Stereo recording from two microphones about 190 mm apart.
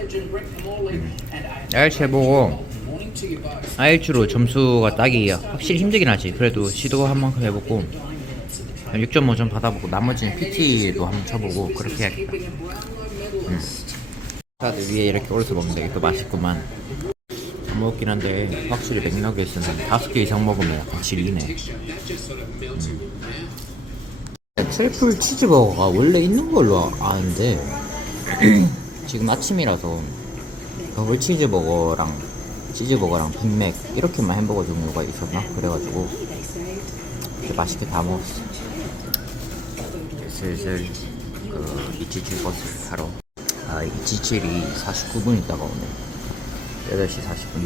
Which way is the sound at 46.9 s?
15° right (ahead or behind).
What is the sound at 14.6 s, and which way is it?
Speech, 40° right (ahead or behind).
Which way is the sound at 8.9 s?
Centre (ahead or behind).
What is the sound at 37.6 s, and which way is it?
Speech, 20° right (ahead or behind).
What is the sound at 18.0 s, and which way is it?
Speech, 35° right (ahead or behind).